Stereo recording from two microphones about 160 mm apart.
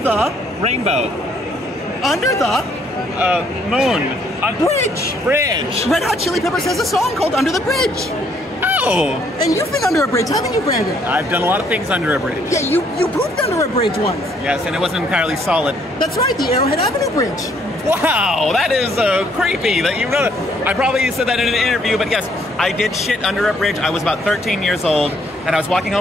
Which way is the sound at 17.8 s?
10° right (ahead or behind).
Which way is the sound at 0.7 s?
45° right (ahead or behind).